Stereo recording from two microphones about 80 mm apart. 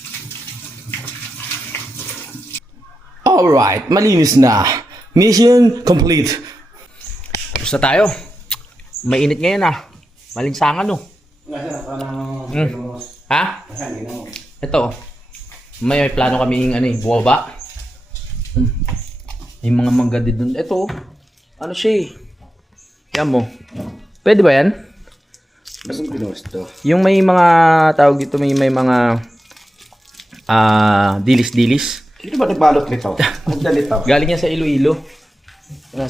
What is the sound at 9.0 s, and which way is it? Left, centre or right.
A man's voice, centre.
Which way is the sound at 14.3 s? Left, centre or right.
Centre.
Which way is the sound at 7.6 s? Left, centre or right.
Centre.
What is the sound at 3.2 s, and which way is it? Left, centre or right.
Speech, right.